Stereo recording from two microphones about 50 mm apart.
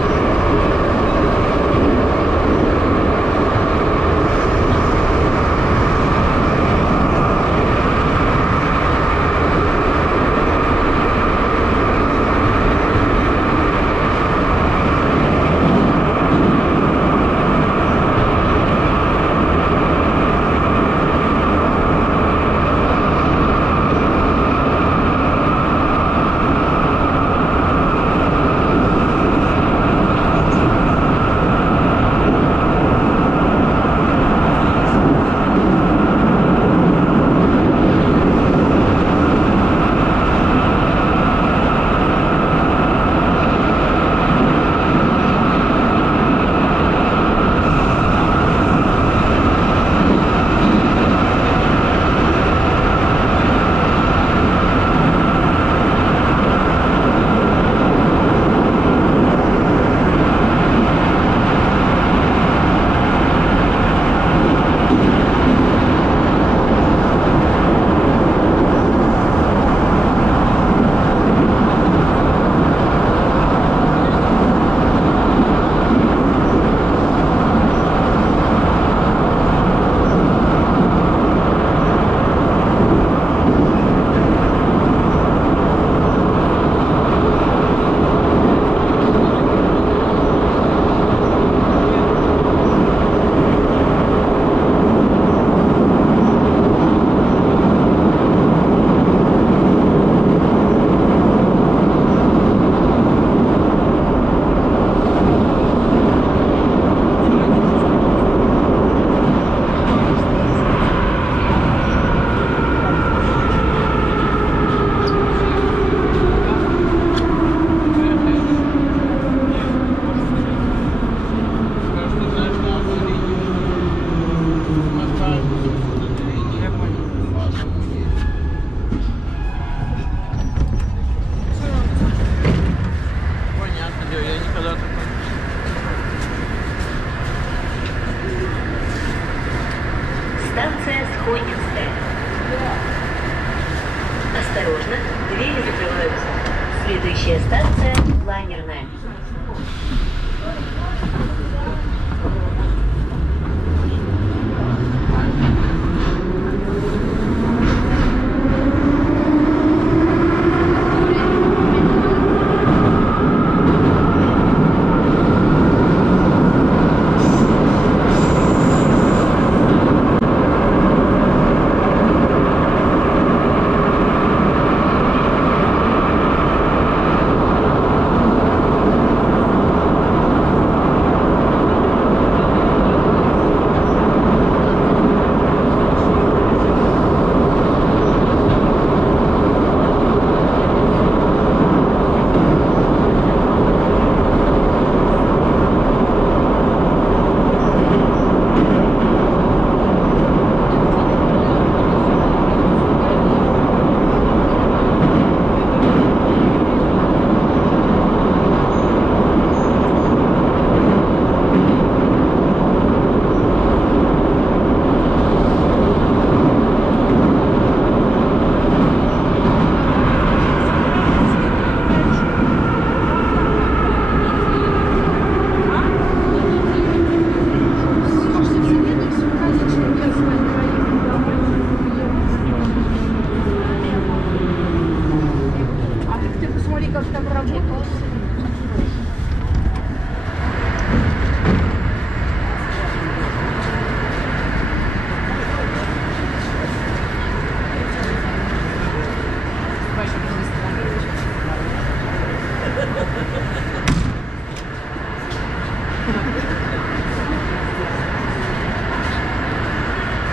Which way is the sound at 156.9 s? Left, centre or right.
Centre.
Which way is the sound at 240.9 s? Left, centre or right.
Left.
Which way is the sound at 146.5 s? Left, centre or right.
Centre.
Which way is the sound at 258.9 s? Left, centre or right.
Left.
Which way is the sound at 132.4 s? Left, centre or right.
Centre.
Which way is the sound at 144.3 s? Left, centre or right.
Left.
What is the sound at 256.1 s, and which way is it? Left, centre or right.
Vehicle, left.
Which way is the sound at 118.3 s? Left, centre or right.
Left.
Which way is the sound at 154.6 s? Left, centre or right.
Centre.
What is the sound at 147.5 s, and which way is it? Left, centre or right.
Speech, left.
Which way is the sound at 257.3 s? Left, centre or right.
Left.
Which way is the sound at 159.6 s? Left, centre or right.
Left.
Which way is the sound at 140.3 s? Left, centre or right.
Left.